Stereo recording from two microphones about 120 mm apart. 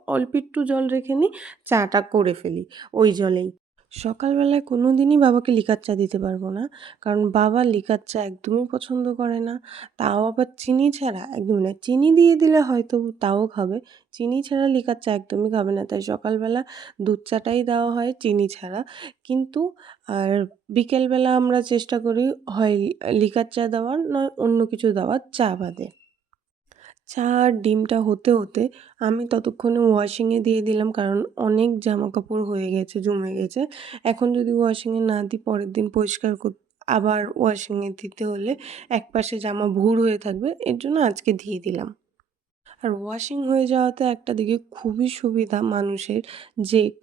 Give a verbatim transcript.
অল্প একটু জল রেখে নিই, চাটা করে ফেলি ওই জলেই। সকালবেলায় কোনো দিনই বাবাকে লিকার চা দিতে পারবো না, কারণ বাবা লিকার চা একদমই পছন্দ করে না, তাও আবার চিনি ছাড়া একদমই না। চিনি দিয়ে দিলে হয়তো তাও খাবে, চিনি ছাড়া লিকার চা একদমই খাবে না। তাই সকালবেলা দুধ চাটাই দেওয়া হয় চিনি ছাড়া। কিন্তু আর বিকেলবেলা আমরা চেষ্টা করি হয় লিকার চা দেওয়ার, নয় অন্য কিছু দেওয়ার, চা বাদে। চা আর ডিমটা হতে হতে আমি ততক্ষণে ওয়াশিংয়ে দিয়ে দিলাম, কারণ অনেক জামা কাপড় হয়ে গেছে, জমে গেছে। এখন যদি ওয়াশিংয়ে না দিই পরের দিন পরিষ্কার কর আবার ওয়াশিংয়ে দিতে হলে এক পাশে জামা ভুর হয়ে থাকবে, এর জন্য আজকে দিয়ে দিলাম। আর ওয়াশিং হয়ে যাওয়াতে একটা দিকে খুবই সুবিধা মানুষের, যে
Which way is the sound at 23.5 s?
45° right (ahead or behind).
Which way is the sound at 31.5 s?
55° right (ahead or behind).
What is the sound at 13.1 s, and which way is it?
Speech, 45° right (ahead or behind).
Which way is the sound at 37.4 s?
90° right.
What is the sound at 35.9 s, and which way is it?
Speech, 90° right.